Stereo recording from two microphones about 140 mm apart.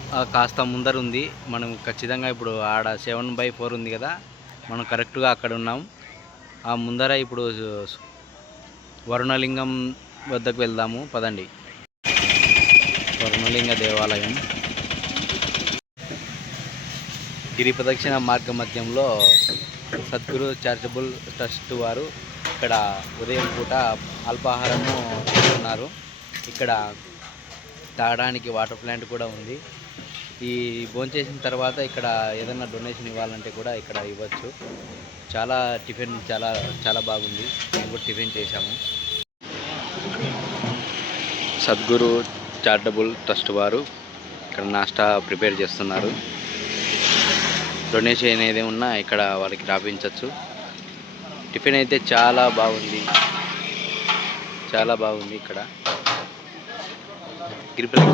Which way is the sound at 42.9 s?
10° left (ahead or behind).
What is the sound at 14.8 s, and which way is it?
Vehicle, 40° left (ahead or behind).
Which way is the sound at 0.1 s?
20° left (ahead or behind).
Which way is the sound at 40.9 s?
90° right.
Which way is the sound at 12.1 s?
55° left (ahead or behind).